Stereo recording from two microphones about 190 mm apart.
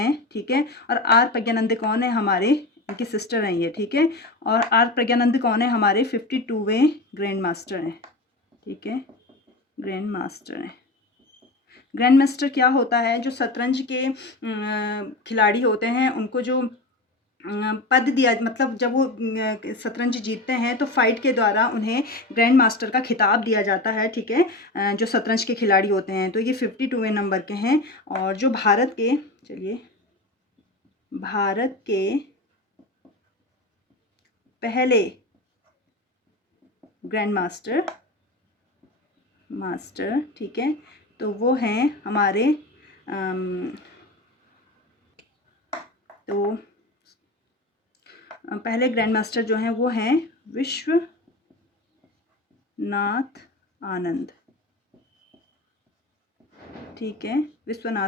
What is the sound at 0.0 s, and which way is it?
Speech, 60° left (ahead or behind).